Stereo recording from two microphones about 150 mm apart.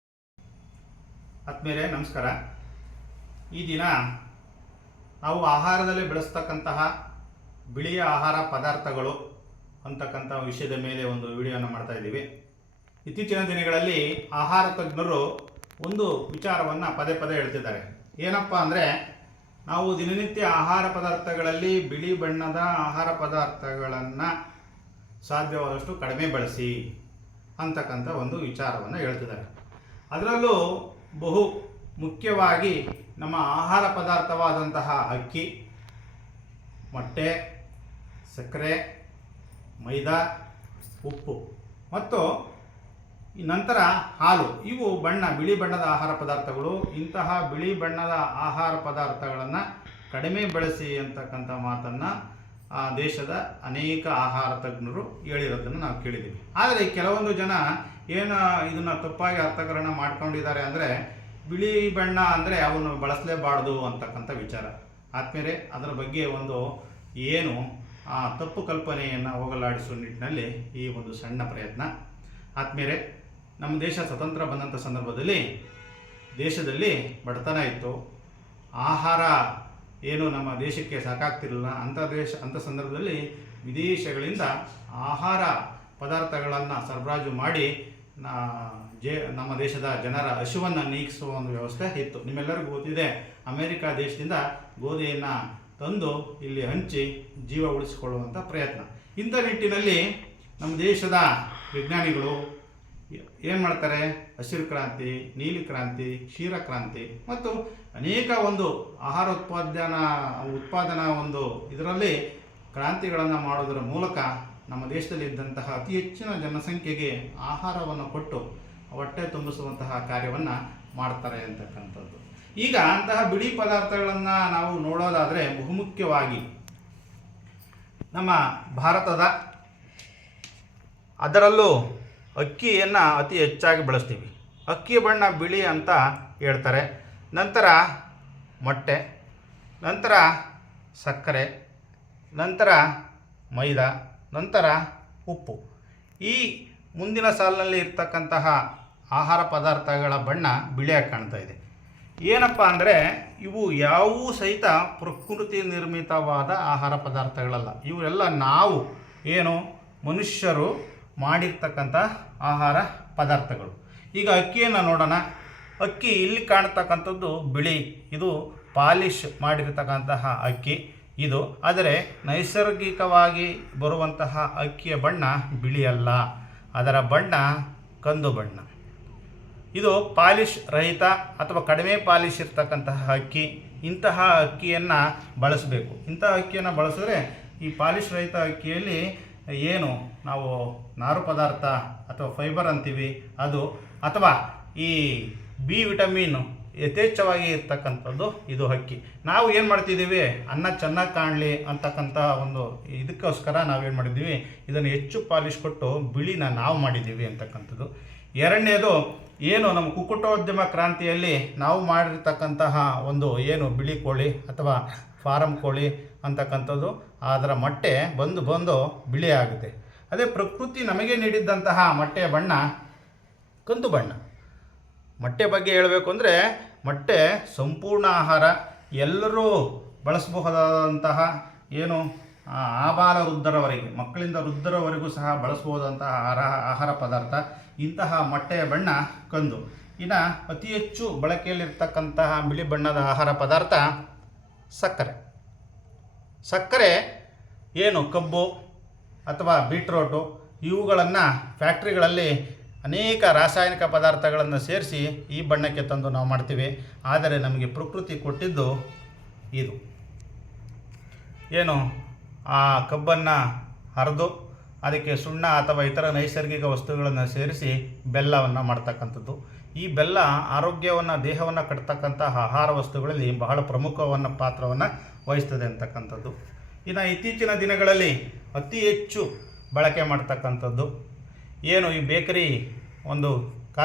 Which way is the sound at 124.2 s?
15° right (ahead or behind).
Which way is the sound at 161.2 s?
20° right (ahead or behind).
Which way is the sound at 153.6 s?
15° right (ahead or behind).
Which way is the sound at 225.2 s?
5° right (ahead or behind).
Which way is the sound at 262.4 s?
10° right (ahead or behind).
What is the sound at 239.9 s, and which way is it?
A man's voice, 5° right (ahead or behind).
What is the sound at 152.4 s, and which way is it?
A man's voice, 5° left (ahead or behind).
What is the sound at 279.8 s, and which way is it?
A man's voice, 15° right (ahead or behind).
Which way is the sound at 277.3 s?
10° right (ahead or behind).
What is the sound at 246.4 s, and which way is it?
A man's voice, centre (ahead or behind).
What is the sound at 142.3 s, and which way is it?
Speech, 25° right (ahead or behind).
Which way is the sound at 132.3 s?
15° right (ahead or behind).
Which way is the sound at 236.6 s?
5° right (ahead or behind).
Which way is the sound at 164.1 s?
25° right (ahead or behind).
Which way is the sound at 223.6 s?
10° right (ahead or behind).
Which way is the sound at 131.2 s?
5° right (ahead or behind).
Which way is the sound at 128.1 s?
10° right (ahead or behind).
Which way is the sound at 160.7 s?
Centre (ahead or behind).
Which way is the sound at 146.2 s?
30° right (ahead or behind).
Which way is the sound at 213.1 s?
5° right (ahead or behind).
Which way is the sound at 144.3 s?
30° right (ahead or behind).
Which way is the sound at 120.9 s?
10° right (ahead or behind).